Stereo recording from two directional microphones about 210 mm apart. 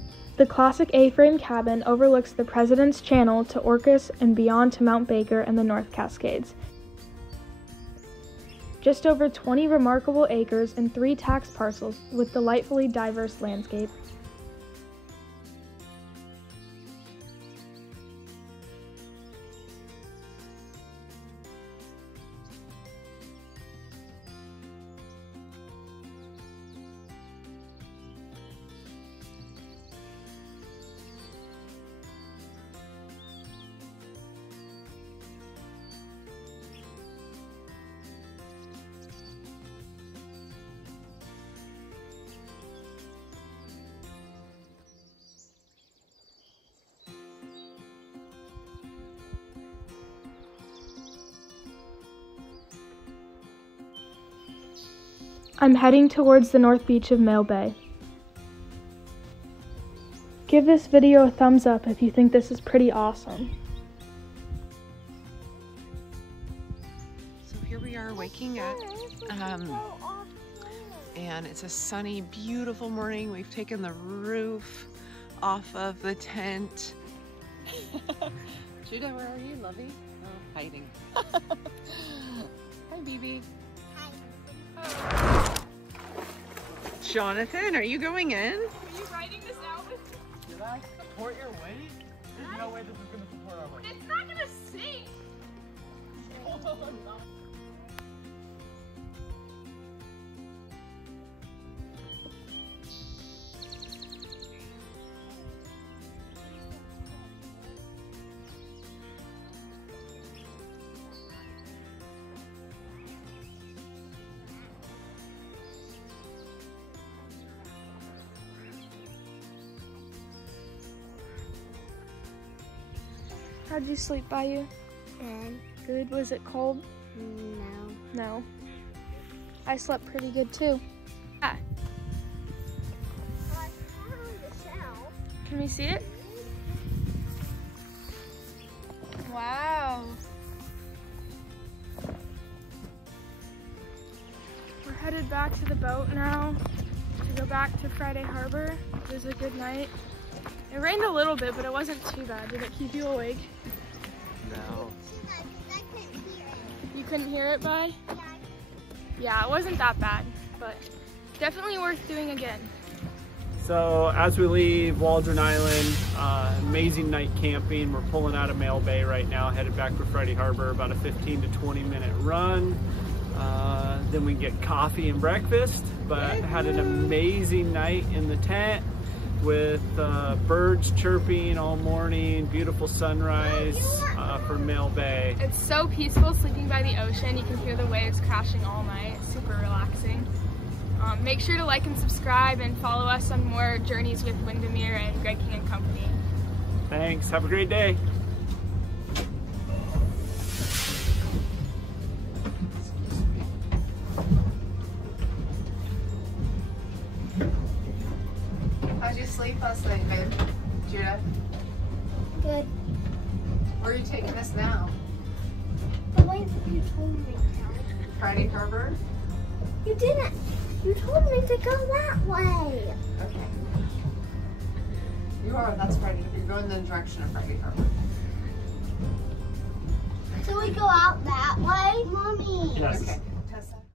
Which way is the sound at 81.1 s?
20° right (ahead or behind).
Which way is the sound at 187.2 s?
5° left (ahead or behind).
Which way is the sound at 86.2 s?
Centre (ahead or behind).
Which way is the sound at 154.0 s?
Centre (ahead or behind).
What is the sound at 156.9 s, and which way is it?
Speech, 15° right (ahead or behind).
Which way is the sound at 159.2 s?
10° right (ahead or behind).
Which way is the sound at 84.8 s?
Centre (ahead or behind).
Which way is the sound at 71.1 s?
Centre (ahead or behind).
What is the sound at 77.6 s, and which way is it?
Music, 25° right (ahead or behind).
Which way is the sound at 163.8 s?
10° right (ahead or behind).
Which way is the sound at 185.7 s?
5° left (ahead or behind).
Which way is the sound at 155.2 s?
40° left (ahead or behind).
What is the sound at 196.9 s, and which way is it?
Speech, 10° right (ahead or behind).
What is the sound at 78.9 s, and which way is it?
Speech, 25° right (ahead or behind).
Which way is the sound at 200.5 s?
Centre (ahead or behind).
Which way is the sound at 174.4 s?
10° right (ahead or behind).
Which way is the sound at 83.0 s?
20° right (ahead or behind).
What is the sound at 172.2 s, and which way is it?
Speech, 10° right (ahead or behind).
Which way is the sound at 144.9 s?
10° right (ahead or behind).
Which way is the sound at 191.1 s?
5° left (ahead or behind).